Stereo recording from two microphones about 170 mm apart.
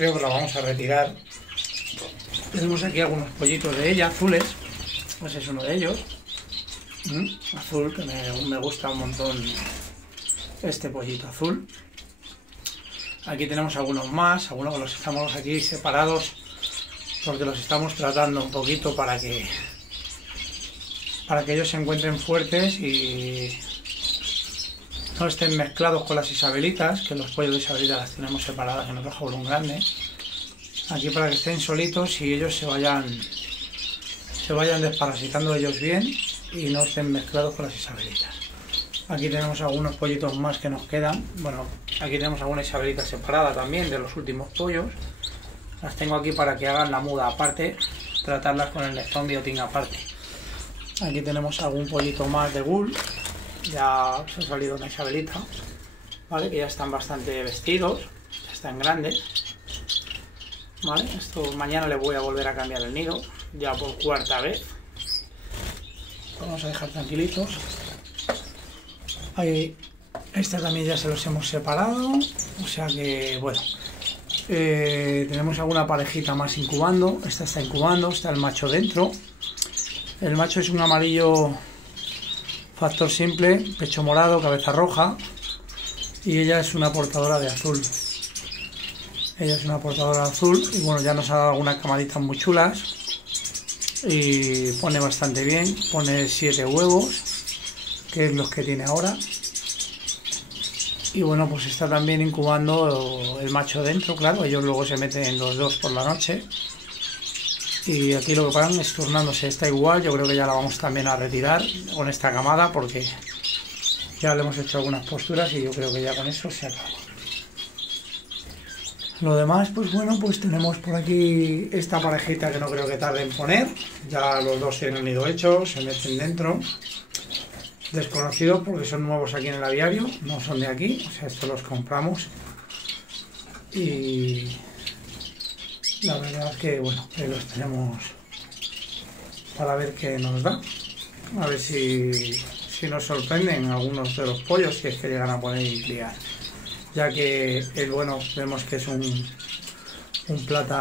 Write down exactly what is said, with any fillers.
Creo que la vamos a retirar. Tenemos aquí algunos pollitos de ella, azules. Pues es uno de ellos. ¿Mm? Azul, que me, me gusta un montón este pollito azul. Aquí tenemos algunos más, algunos que los estamos aquí separados porque los estamos tratando un poquito para que para que ellos se encuentren fuertes y no estén mezclados con las isabelitas, que los pollos de isabelita las tenemos separadas en otro jaulón grande. Aquí para que estén solitos y ellos se vayan se vayan desparasitando ellos bien y no estén mezclados con las isabelitas. Aquí tenemos algunos pollitos más que nos quedan. Bueno, aquí tenemos alguna isabelita separada también de los últimos pollos. Las tengo aquí para que hagan la muda aparte, tratarlas con el Nestón Biotin aparte. Aquí tenemos algún pollito más de Gull. Ya se ha salido una isabelita, ¿vale? Que ya están bastante vestidos, ya están grandes, ¿vale? Esto mañana le voy a volver a cambiar el nido, ya por cuarta vez. Vamos a dejar tranquilitos. Ahí, este también ya se los hemos separado, o sea que bueno, eh, tenemos alguna parejita más incubando. Esta está incubando, está el macho dentro. El macho es un amarillo factor simple, pecho morado, cabeza roja, y ella es una portadora de azul. Ella es una portadora de azul y bueno, ya nos ha dado algunas camaditas muy chulas y pone bastante bien, pone siete huevos, que es los que tiene ahora. Y bueno, pues está también incubando el macho dentro, claro, ellos luego se meten los dos por la noche. Y aquí lo que paran es turnándose, está igual, yo creo que ya la vamos también a retirar con esta camada porque ya le hemos hecho algunas posturas y yo creo que ya con eso se acaba. Lo demás, pues bueno, pues tenemos por aquí esta parejita que no creo que tarde en poner, ya los dos tienen el nido hecho, se meten dentro. Desconocidos porque son nuevos aquí en el aviario, no son de aquí, o sea, estos los compramos y la verdad es que bueno, ahí los tenemos para ver qué nos da, a ver si, si nos sorprenden algunos de los pollos si es que llegan a poner y criar, ya que el bueno vemos que es un, un plata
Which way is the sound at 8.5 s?
20° right (ahead or behind).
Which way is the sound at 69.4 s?
5° right (ahead or behind).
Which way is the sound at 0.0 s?
5° left (ahead or behind).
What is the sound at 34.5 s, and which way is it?
Speech, 5° right (ahead or behind).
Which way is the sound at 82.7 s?
25° left (ahead or behind).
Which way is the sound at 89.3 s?
20° left (ahead or behind).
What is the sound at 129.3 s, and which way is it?
Speech, 10° left (ahead or behind).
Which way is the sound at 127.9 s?
10° left (ahead or behind).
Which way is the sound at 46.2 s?
15° right (ahead or behind).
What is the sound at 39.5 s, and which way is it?
Speech, centre (ahead or behind).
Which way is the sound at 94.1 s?
25° left (ahead or behind).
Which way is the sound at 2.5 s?
5° left (ahead or behind).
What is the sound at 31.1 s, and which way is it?
Speech, 5° right (ahead or behind).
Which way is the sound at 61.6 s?
5° left (ahead or behind).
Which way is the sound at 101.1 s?
25° left (ahead or behind).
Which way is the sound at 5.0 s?
5° right (ahead or behind).